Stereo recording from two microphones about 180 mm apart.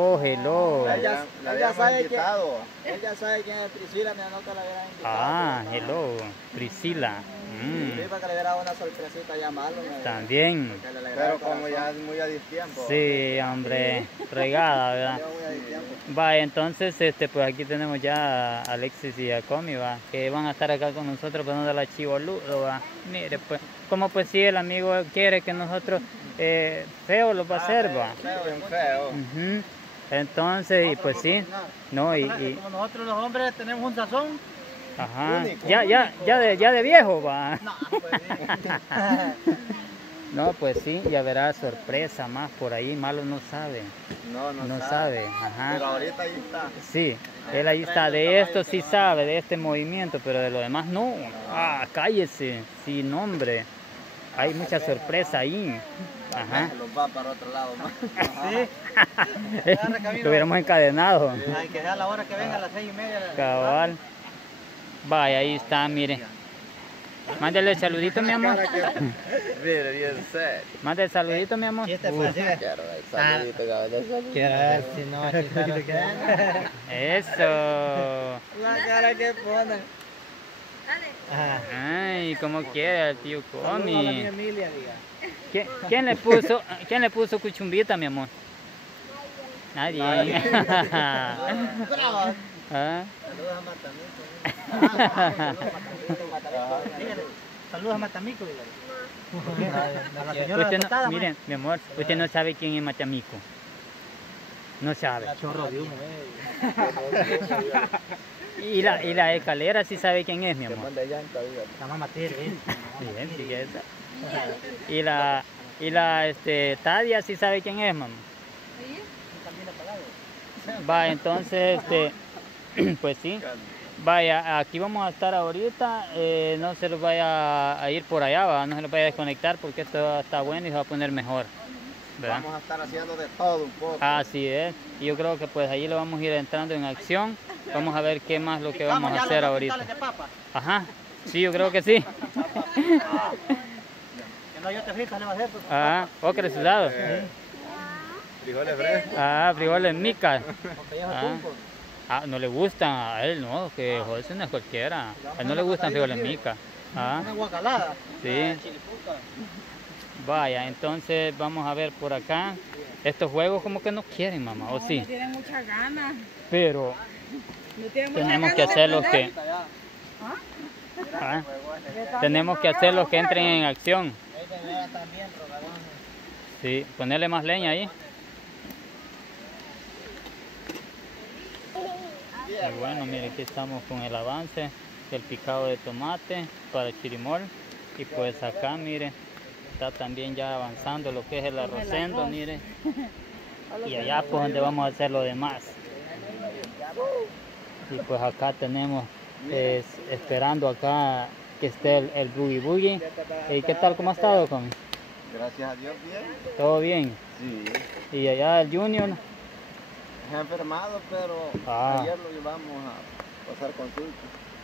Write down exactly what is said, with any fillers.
Oh, hello. Él ya, él ya sabe que, él ya sabe quién es Priscila, me anota la gran invitada. Ah, hello, Priscila. Mm. Sí, para que le diera una sorpresita ya malo. También. Pero como ya es muy a distiempo. Sí, hombre, regada, ¿verdad? Va, entonces, este, pues aquí tenemos ya a Alexis y a Comi, va, que van a estar acá con nosotros pasando la chivoludo, va. Mire, pues, como pues si el amigo quiere que nosotros, eh, feo lo va a hacer, va. Feo, bien feo. Uh-huh. Entonces, y pues sí, no, y, y... como nosotros los hombres tenemos un sazón. Ajá, único, ya, único. ya, ya de, ya de viejo, va. No, pues sí. No, pues sí, ya verá sorpresa más por ahí, malo no sabe. No, no, no sabe. sabe. Ajá. Pero ahorita ahí está. Sí, él ahí está, de esto sí sabe, de este movimiento, pero de lo demás no. Ah, cállese, sin nombre. Hay mucha sorpresa ahí. Ajá. Los va para otro lado más. Sí. Lo hubiéramos encadenado. Hay que dejar la hora que venga a las seis y media. Cabal. Vaya, ahí está, mire. Mándale el saludito, mi amor. Mándale el saludito, mi amor. Quiero el saludito, cabrón. Quiero ver si no, aquí está lo que... Eso. La cara que pone. Ay, como quiere el tío Comi. ¿Quién, ¿Quién le puso, quién le puso cuchumbita, mi amor? Nadie. Nadie. ¿Ah? Saludos a Matamico. Saludos a Matamico. Usted no, miren, mi amor, usted no sabe quién es Matamico. No sabe. Chorro de humo, Y la, y la escalera sí sabe quién es, mi amor. La mamá Tere. Bien, sí, esa. Y la, y la este, Tadia sí sabe quién es, mamá. Va, entonces, este, pues sí. Vaya, aquí vamos a estar ahorita. Eh, no se los vaya a ir por allá, ¿va? No se los vaya a desconectar porque esto está bueno y se va a poner mejor. ¿Verdad? Vamos a estar haciendo de todo un poco. Así es. Y yo creo que pues ahí lo vamos a ir entrando en acción. Vamos a ver qué más lo que vamos a hacer ahorita. Ajá. Sí, yo creo que sí. Que no yo te fritas, le va a hacer. Ah, ocre sudado. Eh, frijoles frescos. Ah, frijoles micas. Ah. ah, no le gustan a él, no, que José no es cualquiera. A él no le gustan frijoles micas. Ah. Una guacalada. Sí. Vaya, entonces vamos a ver por acá. Estos juegos como que no quieren, mamá, no, ¿o sí? No tienen muchas ganas. Pero no tienen muchas tenemos ganas que hacer los que... ¿Ah? ¿Ah? Tenemos que hacer los que entren en acción. Sí, ponerle más leña ahí. Y bueno, mire, aquí estamos con el avance del picado de tomate para chirimol. Y pues acá, mire, está también ya avanzando lo que es el arrocendo, mire. Y allá pues donde vamos a hacer lo demás. Y pues acá tenemos, eh, esperando acá que esté el, el boogie boogie. ¿Y qué tal? ¿Cómo ha estado, Comi? Gracias a Dios, bien. ¿Todo bien? Sí. ¿Y allá el Junior? Se ha enfermado, pero ah. ayer lo llevamos a pasar consulta.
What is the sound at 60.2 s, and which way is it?
Speech, 15° left (ahead or behind).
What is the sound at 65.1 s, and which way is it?
Speech, 5° left (ahead or behind).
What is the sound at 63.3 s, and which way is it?
Speech, 10° left (ahead or behind).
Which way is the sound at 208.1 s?
15° left (ahead or behind).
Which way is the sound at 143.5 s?
10° left (ahead or behind).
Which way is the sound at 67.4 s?
5° left (ahead or behind).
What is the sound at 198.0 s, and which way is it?
Speech, 15° left (ahead or behind).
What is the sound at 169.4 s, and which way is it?
Speech, 25° left (ahead or behind).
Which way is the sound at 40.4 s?
20° left (ahead or behind).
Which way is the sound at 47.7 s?
15° left (ahead or behind).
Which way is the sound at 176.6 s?
5° left (ahead or behind).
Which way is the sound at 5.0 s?
15° left (ahead or behind).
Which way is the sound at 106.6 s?
50° left (ahead or behind).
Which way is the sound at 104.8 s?
15° left (ahead or behind).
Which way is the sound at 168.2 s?
5° left (ahead or behind).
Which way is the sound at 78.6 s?
75° left (ahead or behind).